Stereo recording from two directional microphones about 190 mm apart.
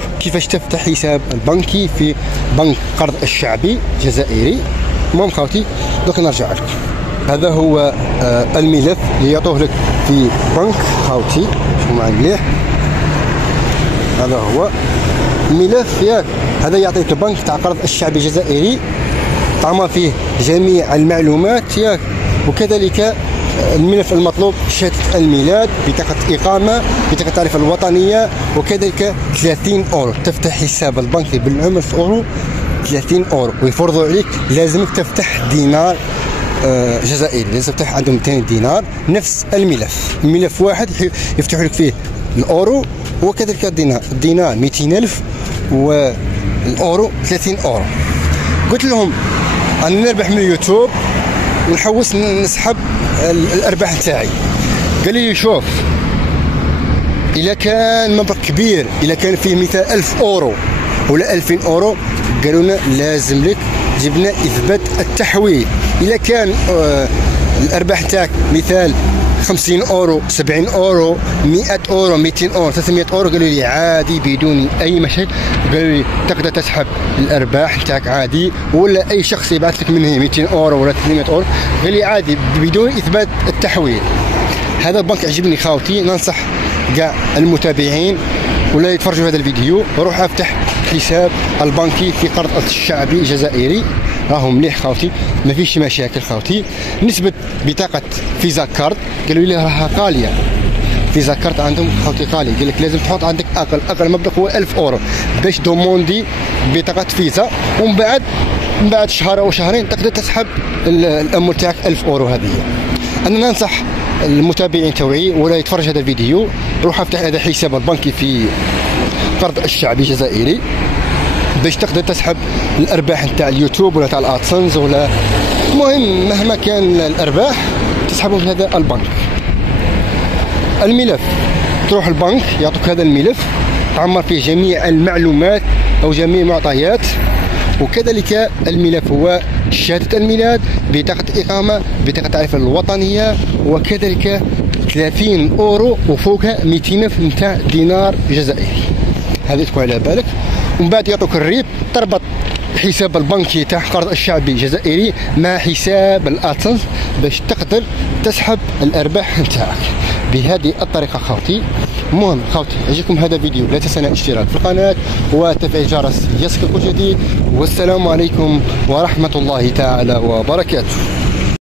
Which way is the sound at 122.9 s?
10° right (ahead or behind).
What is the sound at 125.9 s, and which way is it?
Speech, 10° right (ahead or behind).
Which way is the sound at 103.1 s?
20° right (ahead or behind).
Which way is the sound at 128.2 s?
20° right (ahead or behind).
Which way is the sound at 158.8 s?
30° right (ahead or behind).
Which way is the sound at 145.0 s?
15° right (ahead or behind).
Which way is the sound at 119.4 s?
15° right (ahead or behind).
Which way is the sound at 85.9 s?
15° right (ahead or behind).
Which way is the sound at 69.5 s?
5° right (ahead or behind).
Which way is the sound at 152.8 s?
20° right (ahead or behind).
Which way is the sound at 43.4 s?
15° right (ahead or behind).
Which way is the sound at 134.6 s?
15° right (ahead or behind).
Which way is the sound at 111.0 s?
15° right (ahead or behind).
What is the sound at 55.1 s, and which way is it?
Speech, 10° right (ahead or behind).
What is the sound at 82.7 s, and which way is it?
Speech, 15° right (ahead or behind).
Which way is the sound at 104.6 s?
10° right (ahead or behind).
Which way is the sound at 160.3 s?
25° right (ahead or behind).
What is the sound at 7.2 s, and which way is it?
Speech, 10° right (ahead or behind).